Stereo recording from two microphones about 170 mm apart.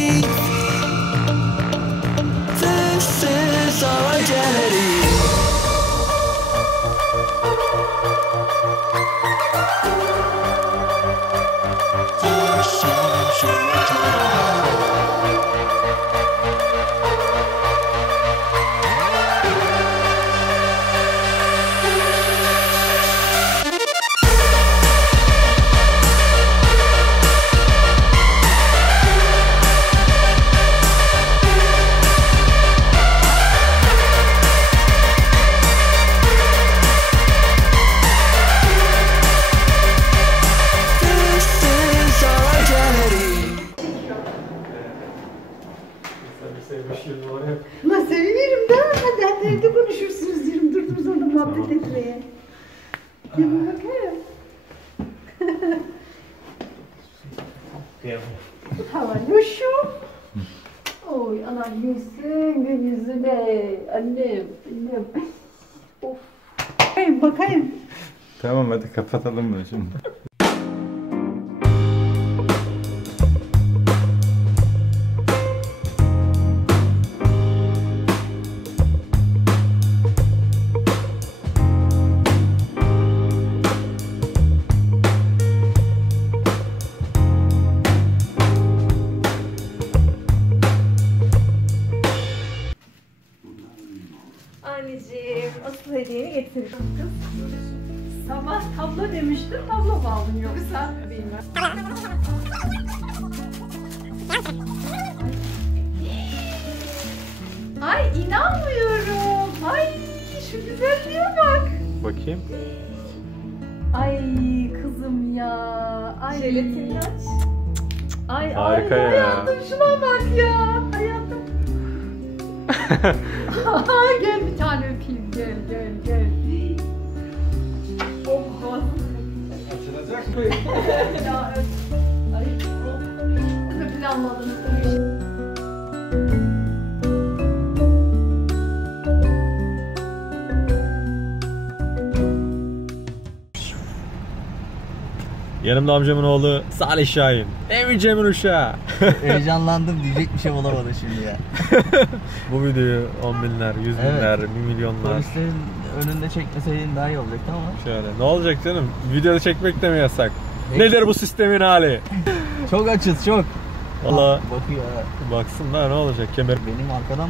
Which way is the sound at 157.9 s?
15° right (ahead or behind).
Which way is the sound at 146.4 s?
30° left (ahead or behind).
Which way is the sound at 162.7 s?
15° left (ahead or behind).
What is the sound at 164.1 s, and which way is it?
Speech, 15° right (ahead or behind).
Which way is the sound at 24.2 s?
Centre (ahead or behind).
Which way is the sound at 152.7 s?
80° right.